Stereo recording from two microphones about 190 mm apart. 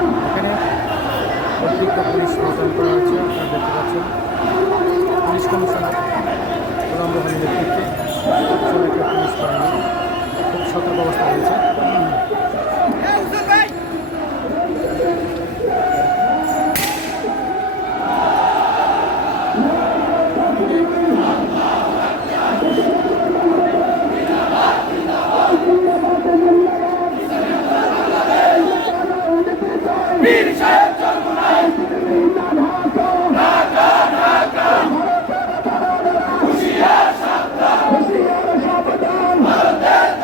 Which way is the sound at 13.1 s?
50° right (ahead or behind).